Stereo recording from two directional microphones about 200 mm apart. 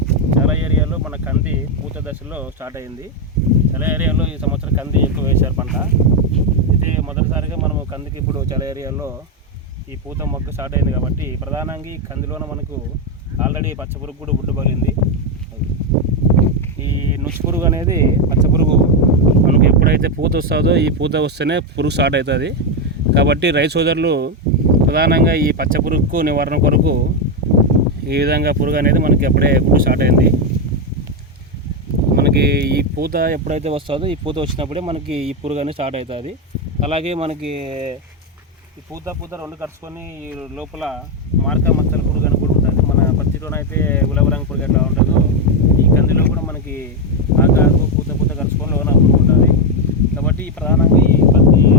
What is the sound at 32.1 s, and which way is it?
Speech, 55° right (ahead or behind).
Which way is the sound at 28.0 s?
55° right (ahead or behind).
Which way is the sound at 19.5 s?
45° right (ahead or behind).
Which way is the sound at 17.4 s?
15° right (ahead or behind).